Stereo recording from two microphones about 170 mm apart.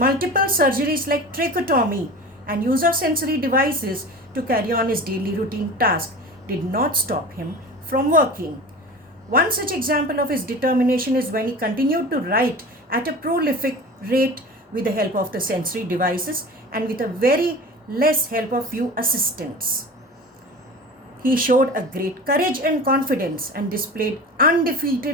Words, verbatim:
multiple surgeries like tracheotomy and use of sensory devices to carry on his daily routine task did not stop him from working. One such example of his determination is when he continued to write at a prolific rate with the help of the sensory devices and with a very less help of few assistants. He showed a great courage and confidence and displayed undefeated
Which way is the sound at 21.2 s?
55° right (ahead or behind).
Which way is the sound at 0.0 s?
55° right (ahead or behind).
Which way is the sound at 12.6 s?
60° right (ahead or behind).